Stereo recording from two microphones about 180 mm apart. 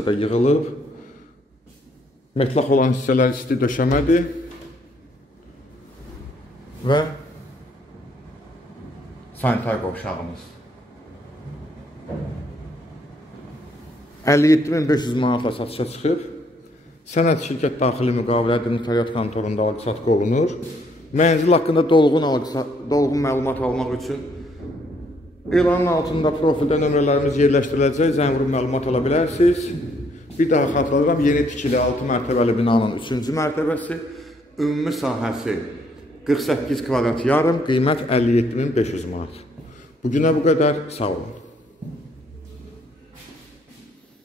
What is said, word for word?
Yığılıb. Metlaq olan hissələr isti döşəmədir. Və sanitar qovşağımız. əlli yeddi min beş yüz manatla satışa çıxıb. Sənəd şirkət daxili müqavilədir, notariat kontorunda alqı-satqı olunur. Mənzil haqqında dolğun, dolğun məlumat almaq üçün elanın altında profildə nömrələrimiz yerləşdiriləcək, zəng vurub məlumat ala bilərsiniz. Bir daha xatırladıram, yeni tikili altı mərtəbəli binanın üçüncü mərtəbəsi, ümumi sahəsi qırx səkkiz kvadrat yarım, qiymət əlli yeddi min beş yüz manat. Bugünə bu qədər, sağ olun.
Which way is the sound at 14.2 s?
15° left (ahead or behind).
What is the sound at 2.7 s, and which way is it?
A man's voice, 45° left (ahead or behind).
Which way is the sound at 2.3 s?
30° left (ahead or behind).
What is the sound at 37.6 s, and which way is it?
A man's voice, 30° left (ahead or behind).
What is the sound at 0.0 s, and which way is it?
A man's voice, 35° left (ahead or behind).